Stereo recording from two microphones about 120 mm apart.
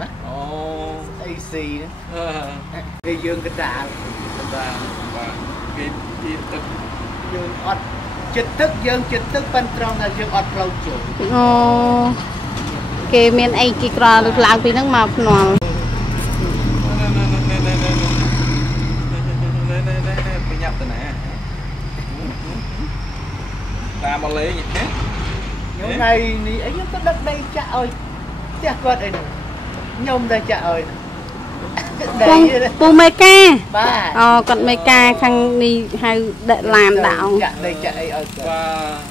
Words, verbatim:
Ồ a xê đó cái dương cái trà và cái gì tức dương ọt chích tức dương chích tức bên trong là dương ọt lâu chủ ồ cái miền ai kia còn làm vì nước màu nòng phải nhập từ này ta mà lấy gì thế những ngày thì ấy nó có đất đây chả ơi chắc con đây nhôm đây chả ơi bông mê ca ờ còn mê ca khăn đi hay để làm đạo đây chạy ở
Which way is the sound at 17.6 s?
20° left (ahead or behind).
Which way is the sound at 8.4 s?
10° left (ahead or behind).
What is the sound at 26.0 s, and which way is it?
A woman's voice, 15° left (ahead or behind).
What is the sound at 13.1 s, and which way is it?
Speech, 5° left (ahead or behind).